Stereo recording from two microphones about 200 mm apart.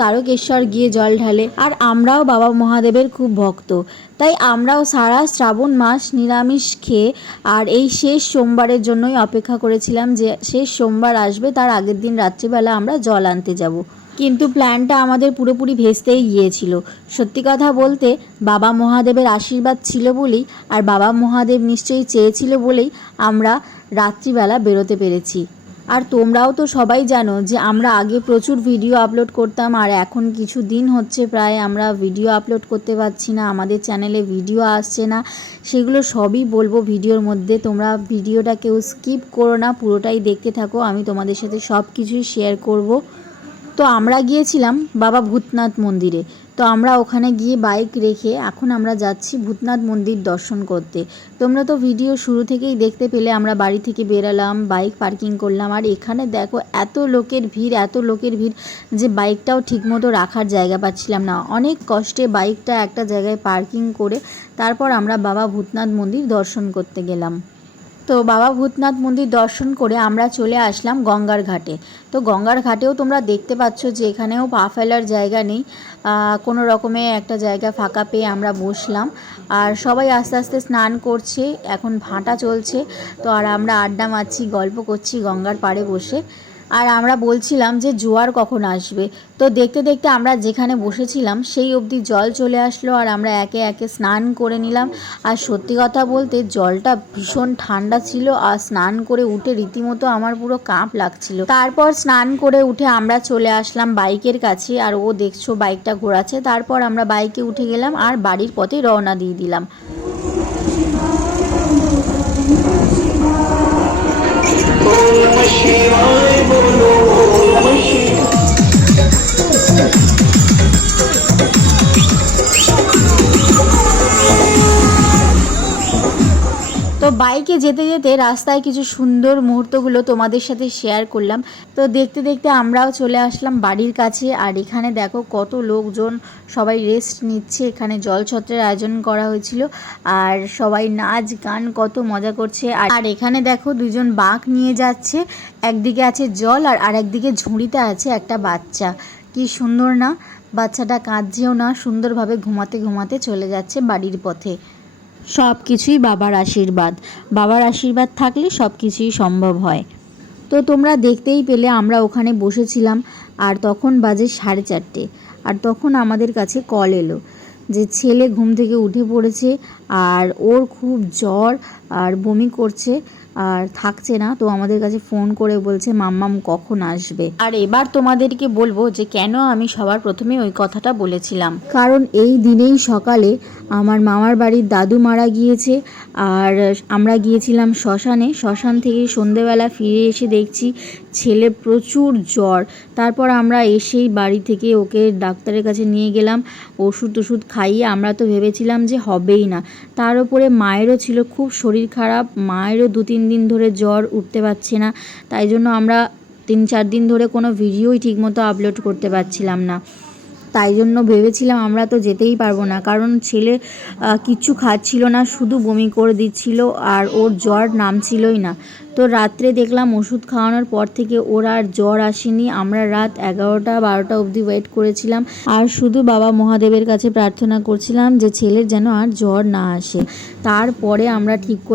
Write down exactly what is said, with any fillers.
তারকেশ্বর গিয়ে জল ঢালে। আর আমরাও বাবা মহাদেবের খুব ভক্ত, তাই আমরাও সারা শ্রাবণ মাস নিরামিষ খেয়ে আর এই শেষ সোমবারের জন্যই অপেক্ষা করেছিলাম যে শেষ সোমবার আসবে, তার আগের দিন রাত্রিবেলা আমরা জল আনতে যাব। কিন্তু প্ল্যানটা আমাদের পুরোপুরি ভেস্তেই গিয়েছিল। সত্যি কথা বলতে বাবা মহাদেবের আশীর্বাদ ছিল বলেই আর বাবা মহাদেব নিশ্চয়ই চেয়েছিল বলেই আমরা রাত্রিবেলা বেরোতে পেরেছি। আর তোমরাও তো সবাই জানো যে আমরা আগে প্রচুর ভিডিও আপলোড করতাম, আর এখন কিছু দিন হচ্ছে প্রায় আমরা ভিডিও আপলোড করতে পারছি না, আমাদের চ্যানেলে ভিডিও আসছে না। সেগুলো সবই বলবো ভিডিওর মধ্যে, তোমরা ভিডিওটা কেউ স্কিপ করো না, পুরোটাই দেখতে থাকো, আমি তোমাদের সাথে সব কিছুই শেয়ার করব। তো আমরা গিয়েছিলাম বাবা ভূতনাথ মন্দিরে। তো আমরা ওখানে গিয়ে বাইক রেখে এখন আমরা যাচ্ছি ভূতনাথ মন্দির দর্শন করতে। তোমরা তো ভিডিও শুরু থেকেই দেখতে পেলে আমরা বাড়ি থেকে বেরালাম, বাইক পার্কিং করলাম, আর এখানে দেখো এত লোকের ভিড় এত লোকের ভিড় যে বাইকটাও ঠিকমতো রাখার জায়গা পাচ্ছিলাম না। অনেক কষ্টে বাইকটা একটা জায়গায় পার্কিং করে তারপর আমরা বাবা ভূতনাথ মন্দির দর্শন করতে গেলাম। তো বাবা ভূতনাথ মন্দির দর্শন করে আমরা চলে আসলাম গঙ্গার ঘাটে। তো গঙ্গার ঘাটেও তোমরা দেখতে পাচ্ছ যে এখানেও পা ফেলার জায়গা নেই, কোনো রকমে একটা জায়গা ফাঁকা পেয়ে আমরা বসলাম, আর সবাই আস্তে আস্তে স্নান করছে, এখন ভাঁটা চলছে। তো আর আমরা আড্ডা মারছি, গল্প করছি গঙ্গার পাড়ে বসে। আর আমরা বলছিলাম যে জোয়ার কখন আসবে। তো দেখতে দেখতে আমরা যেখানে বসেছিলাম সেই অবধি জল চলে আসলো, আর আমরা একে একে স্নান করে নিলাম। আর সত্যি কথা বলতে জলটা ভীষণ ঠান্ডা ছিল, আর স্নান করে উঠে রীতিমতো আমার পুরো কাঁপ লাগছিল। তারপর স্নান করে উঠে আমরা চলে আসলাম বাইকের কাছে, আর ও দেখছো বাইকটা ঘোরাচ্ছে। তারপর আমরা বাইকে উঠে গেলাম আর বাড়ির পথে রওনা দিয়ে দিলাম। তো বাইকে যেতে যেতে রাস্তায় কিছু সুন্দর মুহূর্তগুলো তোমাদের সাথে শেয়ার করলাম। তো দেখতে দেখতে আমরাও চলে আসলাম বাড়ির কাছে, আর এখানে দেখো কত লোকজন সবাই রেস্ট নিচ্ছে। এখানে জলছত্রের আয়োজন করা হয়েছিল, আর সবাই নাচ গান কত মজা করছে। আর এখানে দেখো দুজন বাঘ নিয়ে যাচ্ছে, একদিকে আছে জল আর আরেকদিকে ঝুড়িতে আছে একটা বাচ্চা। কি সুন্দর না, বাচ্চাটা কাঁদছেও না, সুন্দরভাবে ঘুমাতে ঘুমাতে চলে যাচ্ছে বাড়ির পথে। সব কিছুই বাবার আশীর্বাদ, বাবার আশীর্বাদ থাকলে সব কিছুই সম্ভব হয়। তো তোমরা দেখতেই পেলে আমরা ওখানে বসেছিলাম, আর তখন বাজে সাড়ে চারটে। আর তখন আমাদের কাছে কল এলো যে ছেলে ঘুম থেকে উঠে পড়েছে, আর ওর খুব জ্বর আর বমি করছে আর থাকছে না। তো আমাদের কাছে ফোন করে বলছে মাম্মাম কখন আসবে। আর এবার তোমাদেরকে বলবো যে কেন আমি সবার প্রথমে ওই কথাটা বলেছিলাম, কারণ এই দিনেই সকালে আমার মামার বাড়ির দাদু মারা গিয়েছে, আর আমরা গিয়েছিলাম শ্মশানে। শ্মশান থেকে সন্ধেবেলা ফিরে এসে দেখছি ছেলে প্রচুর জ্বর। তারপর আমরা এসেই বাড়ি থেকে ওকে ডাক্তারের কাছে নিয়ে গেলাম, ওষুধ ওষুধ খাইয়ে আমরা তো ভেবেছিলাম যে হবেই না। তার উপরে মায়েরও ছিল খুব শরীর খারাপ, মায়েরও দু তিন দিন ধরে জ্বর উঠতে পারছে না, তাই জন্য আমরা তিন চার দিন ধরে কোনো ভিডিওই ঠিকমতো আপলোড করতে পারছিলাম না। তাই জন্য ভেবেছিলাম আমরা তো যেতেই পারবো না, কারণ ছেলে কিচ্ছু খাচ্ছিল না, শুধু বমি করে দিচ্ছিল আর ওর জ্বর নামছিলই না। তো রাত্রে দেখলাম ওষুধ খাওয়ানোর পর থেকে ওর আর জ্বর আসেনি। আমরা রাত এগারোটা বারোটা অবধি ওয়েট করেছিলাম, আর শুধু বাবা মহাদেবের কাছে প্রার্থনা করছিলাম যে ছেলের যেন আর জ্বর না আসে। তারপরে আমরা ঠিক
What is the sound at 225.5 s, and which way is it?
A woman's voice, 25° left (ahead or behind).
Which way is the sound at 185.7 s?
10° left (ahead or behind).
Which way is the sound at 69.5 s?
20° left (ahead or behind).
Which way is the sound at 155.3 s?
35° left (ahead or behind).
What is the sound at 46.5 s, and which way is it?
A woman's voice, 20° left (ahead or behind).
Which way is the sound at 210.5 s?
15° left (ahead or behind).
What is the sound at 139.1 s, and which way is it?
Speech, 20° left (ahead or behind).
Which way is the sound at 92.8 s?
20° left (ahead or behind).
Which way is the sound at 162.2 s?
20° left (ahead or behind).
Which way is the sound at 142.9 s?
20° left (ahead or behind).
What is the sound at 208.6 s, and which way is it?
A woman's voice, centre (ahead or behind).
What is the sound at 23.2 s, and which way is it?
A woman's voice, 20° left (ahead or behind).